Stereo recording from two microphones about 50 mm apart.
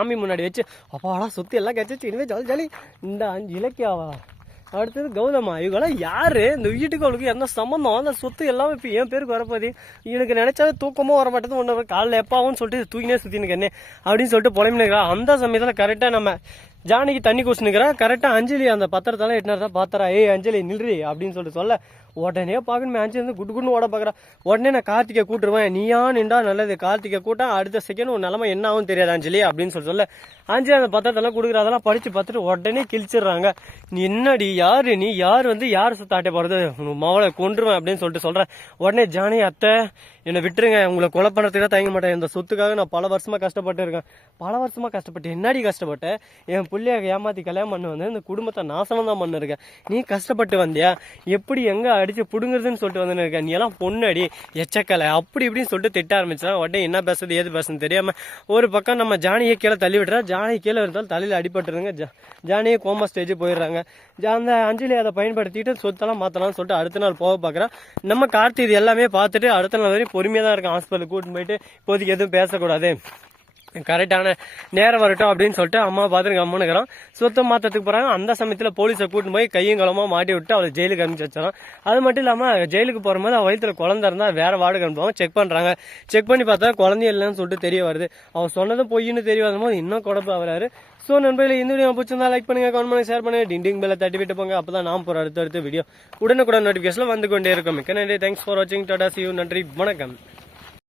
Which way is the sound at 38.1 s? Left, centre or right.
Right.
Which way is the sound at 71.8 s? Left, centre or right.
Right.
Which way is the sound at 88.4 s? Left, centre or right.
Left.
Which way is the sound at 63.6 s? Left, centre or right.
Centre.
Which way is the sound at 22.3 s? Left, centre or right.
Centre.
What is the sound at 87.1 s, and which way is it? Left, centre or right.
Speech, right.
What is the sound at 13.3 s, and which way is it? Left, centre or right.
Speech, right.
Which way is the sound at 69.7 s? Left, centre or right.
Right.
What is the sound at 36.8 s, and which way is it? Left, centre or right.
Speech, right.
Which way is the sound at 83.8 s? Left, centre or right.
Right.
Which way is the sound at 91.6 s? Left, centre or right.
Centre.